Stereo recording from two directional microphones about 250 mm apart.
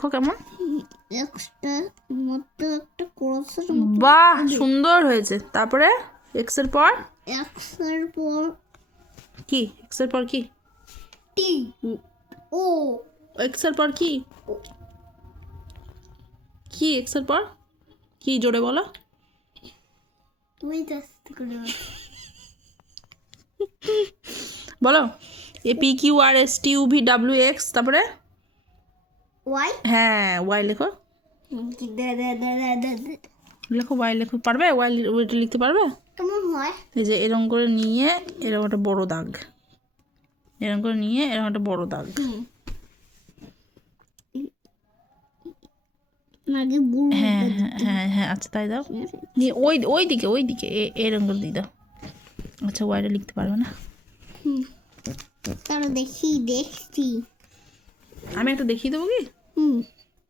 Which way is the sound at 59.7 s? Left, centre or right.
Centre.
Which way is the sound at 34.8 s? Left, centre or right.
Centre.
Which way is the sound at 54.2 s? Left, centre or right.
Centre.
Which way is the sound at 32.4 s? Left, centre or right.
Right.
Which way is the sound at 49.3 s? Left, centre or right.
Centre.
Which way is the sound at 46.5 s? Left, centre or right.
Right.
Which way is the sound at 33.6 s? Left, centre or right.
Centre.